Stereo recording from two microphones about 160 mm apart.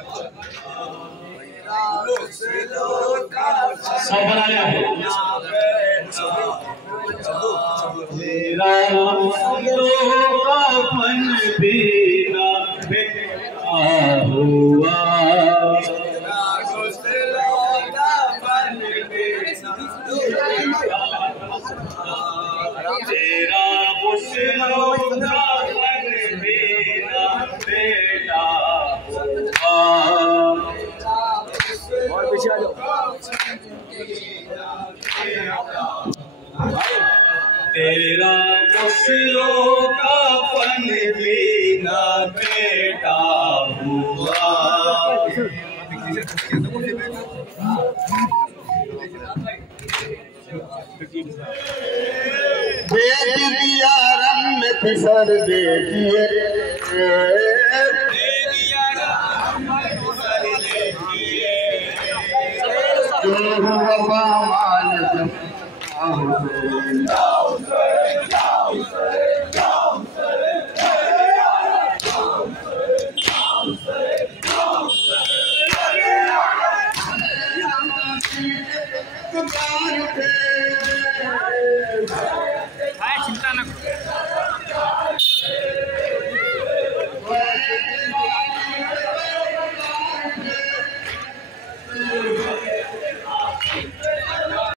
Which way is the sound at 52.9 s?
Centre (ahead or behind).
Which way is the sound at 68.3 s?
40° right (ahead or behind).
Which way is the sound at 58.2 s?
50° left (ahead or behind).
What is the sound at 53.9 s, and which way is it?
Music, centre (ahead or behind).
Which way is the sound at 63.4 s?
Centre (ahead or behind).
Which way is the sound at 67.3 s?
20° right (ahead or behind).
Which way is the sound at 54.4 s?
Centre (ahead or behind).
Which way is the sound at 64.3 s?
20° right (ahead or behind).